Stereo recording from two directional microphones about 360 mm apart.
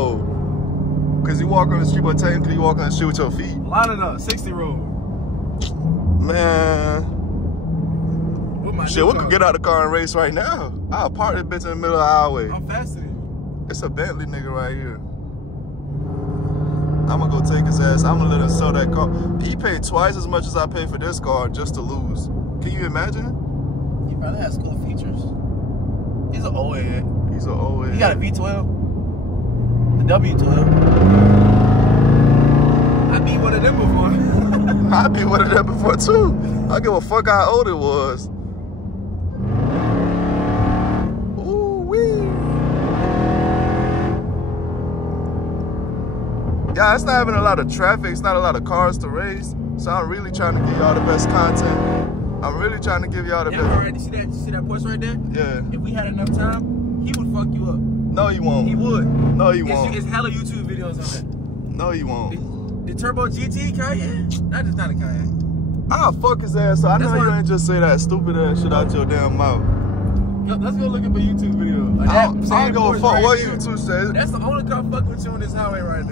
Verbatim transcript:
Because you walk on the street, but technically you walk on the street with your feet. Line it up, sixty road. Man. Shit, we could get out of the car and race right now. I'll park this bitch in the middle of the highway. I'm faster than you. It's a Bentley nigga right here. I'm gonna go take his ass. I'm gonna let him sell that car. He paid twice as much as I paid for this car just to lose. Can you imagine? He probably has cool features. He's an old head. He's an old head. He got a V twelve. The W twelve. I beat one of them before. I beat one of them before too. I give a fuck how old it was. Ooh wee. Yeah, it's not having a lot of traffic. It's not a lot of cars to race. So I'm really trying to give y'all the best content. I'm really trying to give y'all the yeah, best. Alright, you see that? You see that Porsche right there? Yeah. If we had enough time, he would fuck you up. No, he won't. He would. No, he won't. It's, it's hella YouTube videos on that. No, he won't. The, the Turbo G T Cayenne? That is not a Cayenne. I'll fuck his ass. So I know you ain't just say that stupid ass shit out your damn mouth. Yo, let's go look at the YouTube video. Like I don't, I don't go fuck what YouTube says. That's the only car fucking with you on this highway right now.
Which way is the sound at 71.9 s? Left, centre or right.
Centre.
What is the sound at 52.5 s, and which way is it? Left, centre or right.
Speech, centre.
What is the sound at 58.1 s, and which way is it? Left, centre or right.
Speech, centre.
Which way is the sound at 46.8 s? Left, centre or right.
Centre.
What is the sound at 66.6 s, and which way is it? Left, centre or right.
Speech, centre.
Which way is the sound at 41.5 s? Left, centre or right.
Centre.